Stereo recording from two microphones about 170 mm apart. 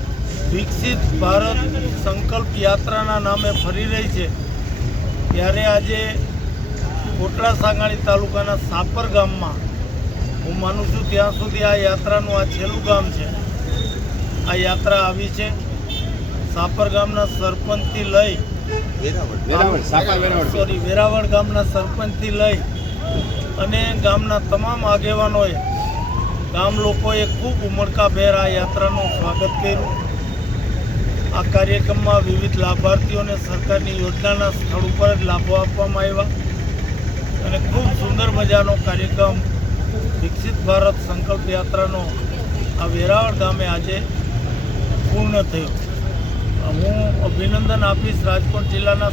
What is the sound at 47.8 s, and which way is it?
Speech, 5° left (ahead or behind).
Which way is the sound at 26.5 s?
5° left (ahead or behind).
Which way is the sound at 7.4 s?
5° left (ahead or behind).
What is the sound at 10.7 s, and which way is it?
Speech, 5° left (ahead or behind).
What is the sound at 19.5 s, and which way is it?
Speech, 35° right (ahead or behind).